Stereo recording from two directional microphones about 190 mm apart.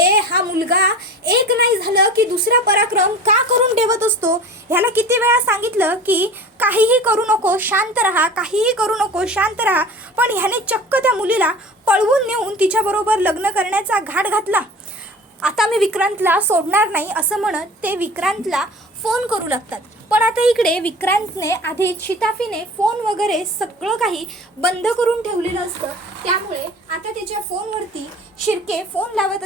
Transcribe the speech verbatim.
हा मुलगा एक नाही झालं की दुसरा पराक्रम का करून ठेवत असतो. ह्याला किती वेळा सांगितलं की काहीही करू नको, शांत राहा, काहीही करू नको, शांत राहा, पण ह्याने चक्क त्या मुलीला पळवून नेऊन तिच्याबरोबर लग्न करण्याचा घाट घातला. आता मी विक्रांतला सोडणार नाही असं म्हणत ते विक्रांतला फोन करू लागतात. पण आता इकडे विक्रांतने आधीच शिताफीने फोन वगैरे सगळं काही बंद करून ठेवलेलं असतं. त्यामुळे आता त्याच्या फोनवरती शिर्के फोन लावत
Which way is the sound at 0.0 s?
50° right (ahead or behind).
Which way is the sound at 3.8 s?
15° right (ahead or behind).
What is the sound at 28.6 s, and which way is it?
A woman's voice, 5° left (ahead or behind).